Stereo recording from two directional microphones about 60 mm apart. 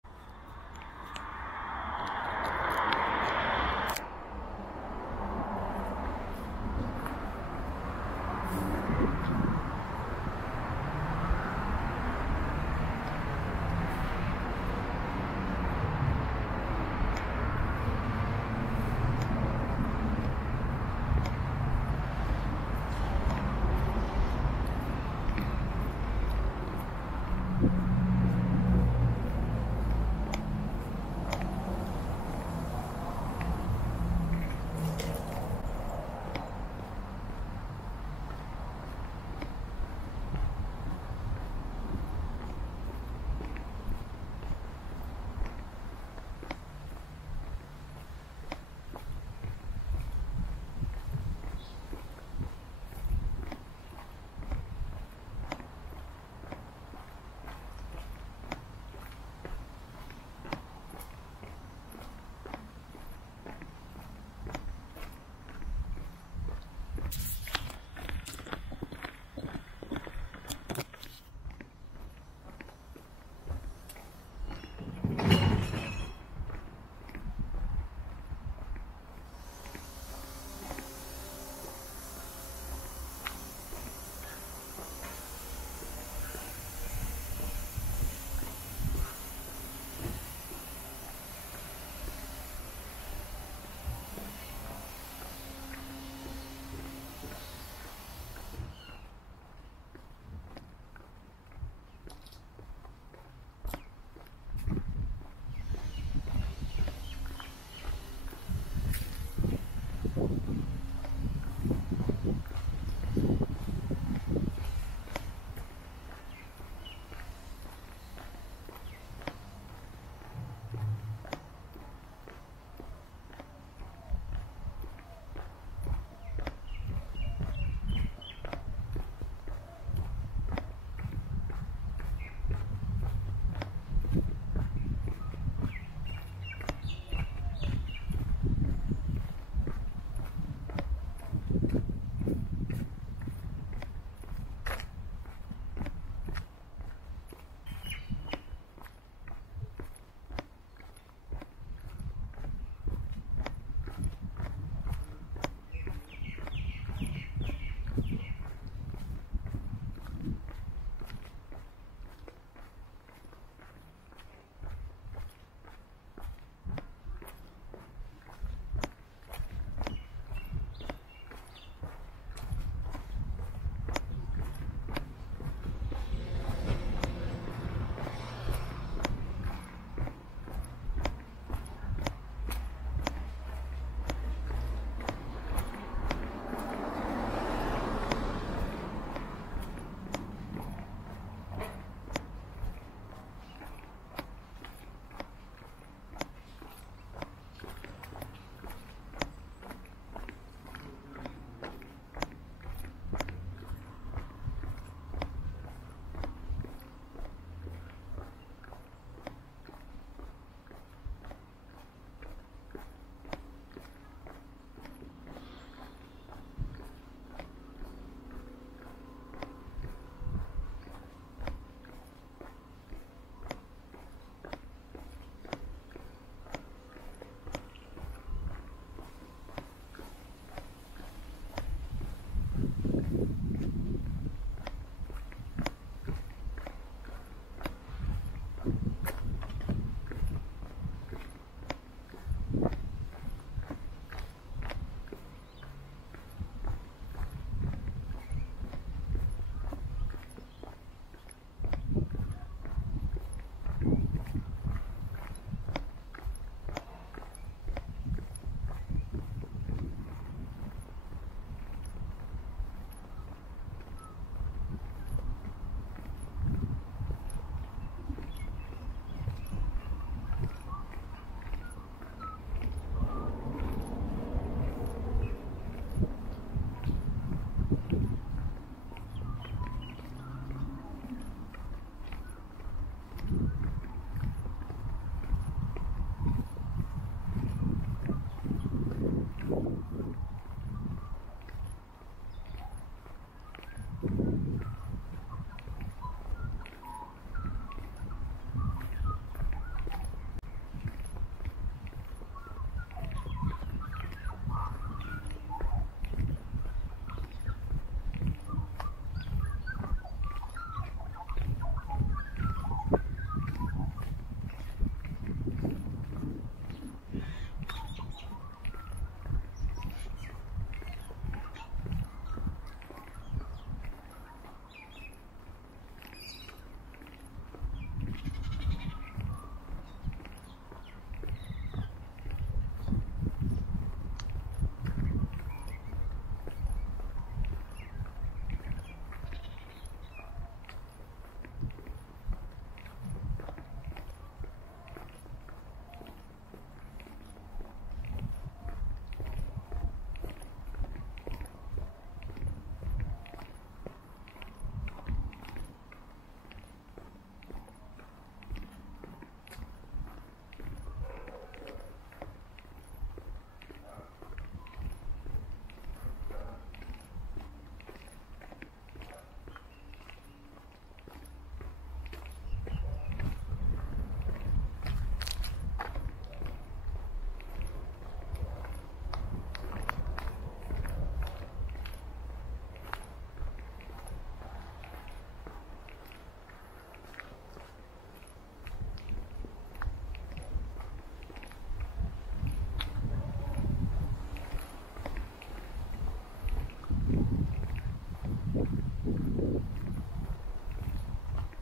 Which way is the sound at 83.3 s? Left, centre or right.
Centre.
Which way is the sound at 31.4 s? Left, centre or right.
Centre.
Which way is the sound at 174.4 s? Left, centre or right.
Left.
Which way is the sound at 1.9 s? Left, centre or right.
Centre.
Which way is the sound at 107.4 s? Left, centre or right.
Centre.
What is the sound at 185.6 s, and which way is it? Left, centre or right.
Walk, centre.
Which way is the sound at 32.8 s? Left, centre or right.
Centre.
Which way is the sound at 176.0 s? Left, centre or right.
Centre.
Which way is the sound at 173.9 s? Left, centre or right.
Left.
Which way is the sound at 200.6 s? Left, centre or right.
Left.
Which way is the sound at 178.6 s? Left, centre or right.
Centre.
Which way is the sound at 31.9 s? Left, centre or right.
Centre.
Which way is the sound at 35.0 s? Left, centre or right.
Centre.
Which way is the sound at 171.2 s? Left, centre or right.
Left.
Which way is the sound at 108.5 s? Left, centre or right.
Centre.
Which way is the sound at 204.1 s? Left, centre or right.
Left.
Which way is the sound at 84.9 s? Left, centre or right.
Centre.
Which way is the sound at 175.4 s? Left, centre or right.
Left.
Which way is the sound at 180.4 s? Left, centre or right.
Left.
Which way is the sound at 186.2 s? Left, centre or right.
Centre.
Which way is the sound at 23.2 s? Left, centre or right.
Centre.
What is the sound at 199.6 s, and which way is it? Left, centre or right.
Walk, left.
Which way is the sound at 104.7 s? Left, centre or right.
Left.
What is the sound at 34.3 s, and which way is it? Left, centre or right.
Vehicle, left.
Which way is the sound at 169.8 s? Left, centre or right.
Left.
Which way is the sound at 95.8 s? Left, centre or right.
Centre.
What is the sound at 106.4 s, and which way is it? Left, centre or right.
Horse, centre.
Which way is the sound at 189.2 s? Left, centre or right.
Centre.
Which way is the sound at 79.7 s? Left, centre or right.
Centre.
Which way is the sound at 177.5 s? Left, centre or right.
Centre.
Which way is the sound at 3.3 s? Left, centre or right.
Centre.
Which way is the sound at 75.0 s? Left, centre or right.
Centre.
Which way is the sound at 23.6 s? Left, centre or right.
Centre.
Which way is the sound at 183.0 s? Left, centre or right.
Centre.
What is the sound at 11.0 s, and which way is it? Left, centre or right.
Vehicle, centre.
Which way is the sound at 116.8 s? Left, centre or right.
Centre.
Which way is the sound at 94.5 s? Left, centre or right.
Centre.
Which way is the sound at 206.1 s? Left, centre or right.
Left.